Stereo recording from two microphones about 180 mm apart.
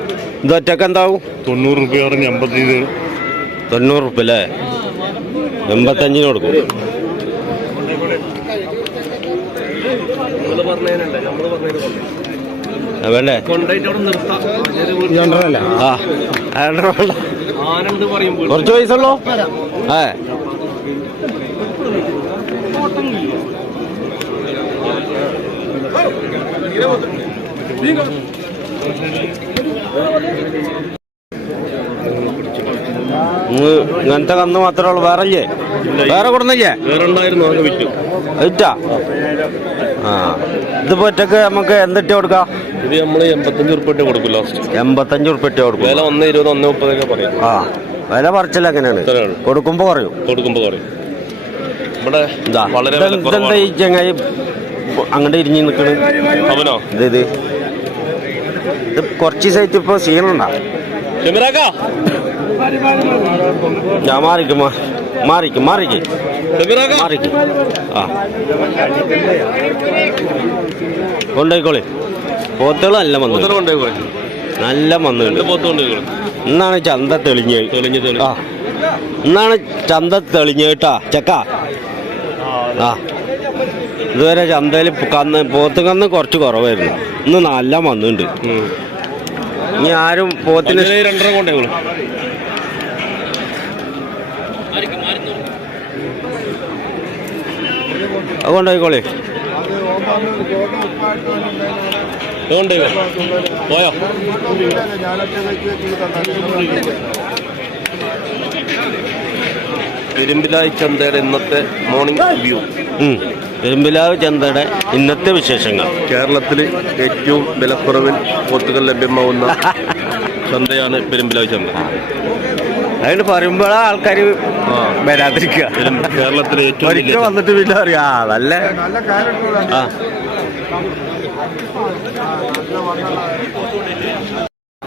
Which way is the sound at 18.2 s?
35° right (ahead or behind).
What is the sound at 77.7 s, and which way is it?
Speech, 85° right.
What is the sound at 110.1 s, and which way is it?
A man's voice, 15° right (ahead or behind).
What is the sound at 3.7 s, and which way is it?
A man's voice, 15° right (ahead or behind).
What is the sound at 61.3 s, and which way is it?
Speech, 55° right (ahead or behind).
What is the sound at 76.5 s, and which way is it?
Speech, 20° right (ahead or behind).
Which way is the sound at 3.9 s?
Centre (ahead or behind).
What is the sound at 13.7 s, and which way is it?
A man's voice, 45° right (ahead or behind).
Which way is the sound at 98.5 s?
15° right (ahead or behind).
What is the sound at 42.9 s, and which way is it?
A man's voice, 75° right (ahead or behind).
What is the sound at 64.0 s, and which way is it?
A man's voice, 10° right (ahead or behind).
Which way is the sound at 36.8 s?
70° right (ahead or behind).